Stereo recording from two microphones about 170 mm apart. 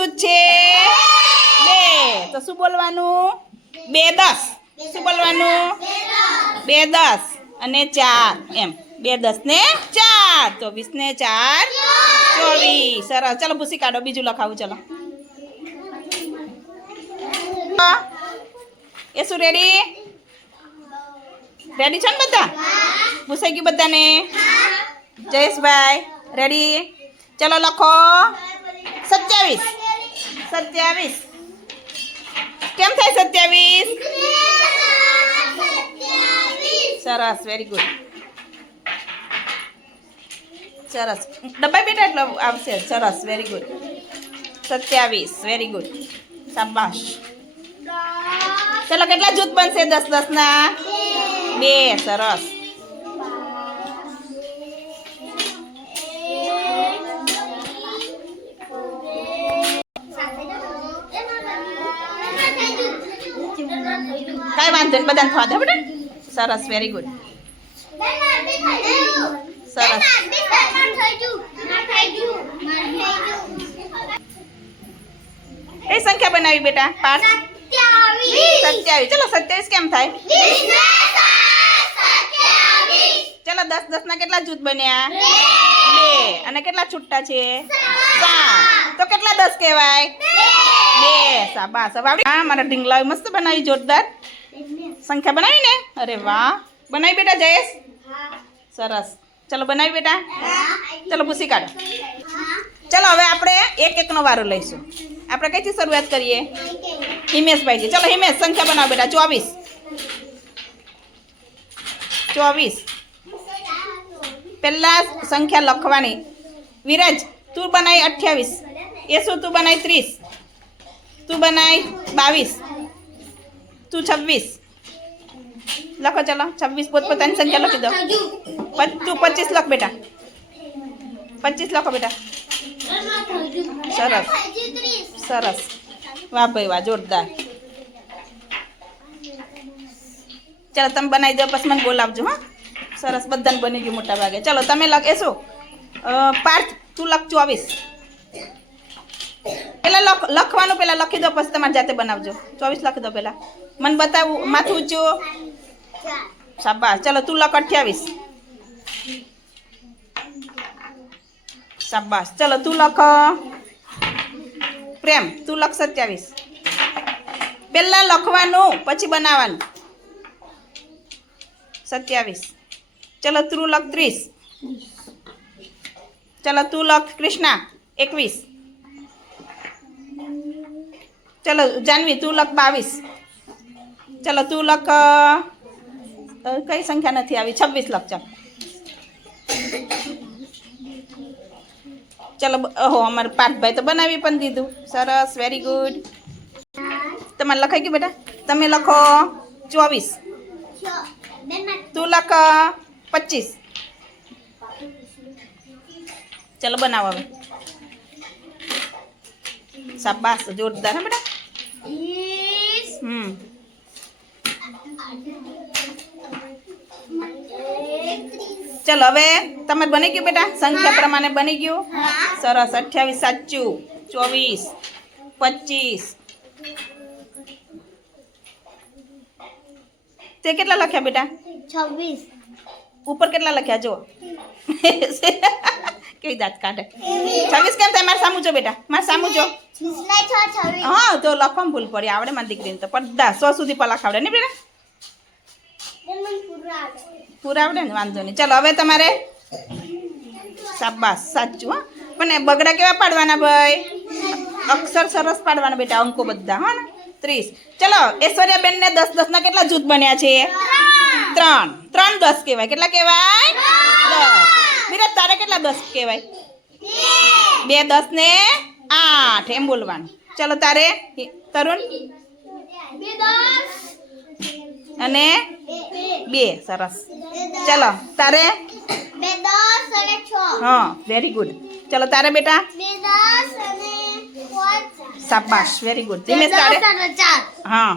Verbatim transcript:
છે બે. તો શું બોલવાનું? બે દસ. શું બોલવાનું? બે દસ અને ચાર એમ. બે દસ ને ચાર તો વીસ ને ચાર ચોવીસ. સરસ. ચાલો ભૂસી કાઢો, બીજું લખાવું. ચલો એ શું રેડી? રેડી છો ને બધા? પૂછાઈ ગયું બધાને? જયેશભાઈ રેડી? ચલો લખો સત્યાવીસ. સત્યાવીસ કેમ થાય સત્યાવીસ? સરસ, વેરી ગુડ. સરસ, ડબ્બા બેટા એટલે આવશે. સરસ, વેરી ગુડ. સત્યાવીસ, વેરી ગુડ, શાબાશ. ચલો કેટલા જૂથ બનશે? દસ દસ ના બે. સરસ. કઈ વાંધો નહીં, બધાને થવા દે બેટા. સરસ, વેરી ગુડ. સરસ. કઈ સંખ્યા બનાવી બેટા? પાંચ. સત્યાવીસ. ચલો સત્યાવીસ કેમ થાય? ચલો દસ દસ ના કેટલા જૂથ બન્યા? બે. અને કેટલા છૂટા છે? સાત. તો કેટલા દસ કહેવાય? બે. શાબાશ. હા, મારા ઢીંગલા મસ્ત બનાવી, જોરદાર સંખ્યા બનાવી ને. અરે વાહ, બનાવી બેટા જયેશ? સરસ. ચલો બનાવી બેટા. ચલો ભૂસી કાઢો. ચલો હવે આપણે એક એક નો વારો લઈશું. આપણે કઈથી શરૂઆત કરીએ? હિમેશભાઈ. ચલો હિમેશ સંખ્યા બનાવો બેટા. ચોવીસ. ચોવીસ પહેલા સંખ્યા લખવાની. વિરાજ તું બનાવી અઠ્યાવીસ. એ શું? તું બનાવી ત્રીસ. તું બનાવી બાવીસ. તું છવ્વીસ લખો. ચલો છવ્વીસ પોતપોતાની સંખ્યા લખી દો. તું પચીસ લખ બેટા. પચીસ લખો બેટા. સરસ, સરસ. વાહ ભાઈ વાહ, જોરદાર. ચાલો તમે બનાવી દો, પછી મને બોલાવજો. હા, સરસ. બધાને બની ગયું મોટા ભાગે. ચલો તમે લખ. એ શું? પાર્થ તું લખ ચોવીસ. પેલા લખ લખવાનું પેલા લખી દો, પછી તમારે જાતે બનાવજો. ચોવીસ લખી દો પેલા. મને બતાવું. માથું ઊંચું. શાબાશ. ચલો તું લખ અઠ્યાવીસ. શાબાશ. ચલો તું લખ પ્રેમ. તું લખ સત્યાવીસ. પહેલાં લખવાનું પછી બનાવવાનું. સત્યાવીસ. ચલો તું લખ ત્રીસ. ચલો તું લખ કૃષ્ણા એકવીસ. ચલો જાનવી તું લખ બાવીસ. ચલો તું લખ કઈ સંખ્યા નથી આવી? છવ્વીસ લખ. ચાલ ચલો. ઓહો, અમારે પાર્થભાઈ તો બનાવી પણ દીધું. સરસ, વેરી ગુડ. તમારે લખાઈ ગયું બેટા? તમે લખો ચોવીસ. તું લખ પચીસ. ચલો બનાવો હવે. શાબાશ, જોરદાર. હે બેટા? હમ ચલો હવે તમારે બની ગયું બેટા? સંખ્યા પ્રમાણે બની ગયું. સરસ. અઠ્યાવીસ સાચું. ચોવીસ, પચીસ. તે કેટલા લખ્યા બેટા? છવ્વીસ. ઉપર કેટલા લખ્યા જો? કેવી દાંત કાઢે. છવ્વીસ કેમ થાય? મારે સામું જો બેટા. મારે સામું જો. હા, તો લખવામાં ભૂલ પડી. આવડે મારી દીકરીને તો બધા સો સુધી પર લખાવડે ને બેટા? પૂરા આવડે ને? વાંધો નહીં. ચલો હવે તમારે શાબાશ, સાચું. હા, પણ બગડા કેવા પાડવાના ભાઈ? અક્ષર સરસ પાડવાના બેટા. અંકો બધા. હા ને? ત્રીસ. ચલો ઐશ્વર્યાબેન ને દસ દસ ના કેટલા જૂથ બન્યા છે? ત્રણ. ત્રણ દસ કહેવાય. કેટલા કહેવાય? દસ. વિરાજ તારે કેટલા દસ કહેવાય? બે દસ ને આઠ એમ બોલવાનું. ચલો તારે તરુણ? અને બે. સરસ. ચલો તારે? હા, વેરી ગુડ. ચલો તારે બેટા? શાબાશ, વેરી ગુડ. ધીમે તારે? હા.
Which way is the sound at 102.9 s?
10° left (ahead or behind).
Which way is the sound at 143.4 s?
10° right (ahead or behind).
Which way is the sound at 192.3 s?
5° right (ahead or behind).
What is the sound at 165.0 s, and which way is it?
A woman's voice, 5° left (ahead or behind).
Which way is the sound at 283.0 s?
20° left (ahead or behind).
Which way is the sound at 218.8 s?
10° left (ahead or behind).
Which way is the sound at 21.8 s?
5° right (ahead or behind).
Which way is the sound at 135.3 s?
10° right (ahead or behind).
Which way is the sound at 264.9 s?
10° left (ahead or behind).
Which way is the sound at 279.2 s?
45° left (ahead or behind).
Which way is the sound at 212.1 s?
60° left (ahead or behind).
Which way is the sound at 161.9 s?
5° left (ahead or behind).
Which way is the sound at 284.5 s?
25° left (ahead or behind).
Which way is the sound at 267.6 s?
Centre (ahead or behind).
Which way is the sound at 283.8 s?
20° left (ahead or behind).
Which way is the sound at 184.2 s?
Centre (ahead or behind).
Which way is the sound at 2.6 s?
15° right (ahead or behind).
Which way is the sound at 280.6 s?
10° left (ahead or behind).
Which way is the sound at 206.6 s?
Centre (ahead or behind).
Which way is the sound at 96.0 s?
Centre (ahead or behind).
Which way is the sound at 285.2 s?
10° left (ahead or behind).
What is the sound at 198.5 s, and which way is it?
A woman's voice, 10° left (ahead or behind).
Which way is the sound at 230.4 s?
Centre (ahead or behind).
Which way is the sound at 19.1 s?
5° right (ahead or behind).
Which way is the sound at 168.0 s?
Centre (ahead or behind).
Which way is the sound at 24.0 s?
5° right (ahead or behind).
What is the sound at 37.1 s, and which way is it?
A woman's voice, 5° right (ahead or behind).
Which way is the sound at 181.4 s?
5° left (ahead or behind).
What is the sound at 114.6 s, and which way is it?
A woman's voice, 5° right (ahead or behind).